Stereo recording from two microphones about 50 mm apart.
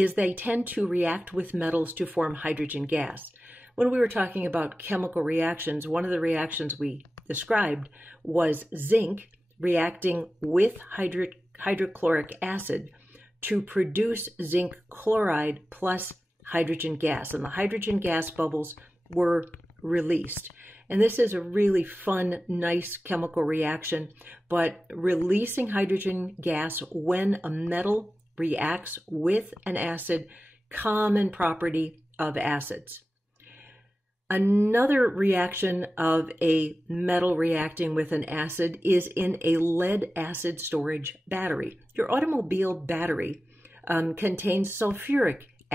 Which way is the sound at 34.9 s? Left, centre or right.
Right.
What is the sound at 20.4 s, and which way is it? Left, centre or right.
Speech, right.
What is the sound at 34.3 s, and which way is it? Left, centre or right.
Speech, right.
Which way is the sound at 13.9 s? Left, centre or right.
Right.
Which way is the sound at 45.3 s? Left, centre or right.
Right.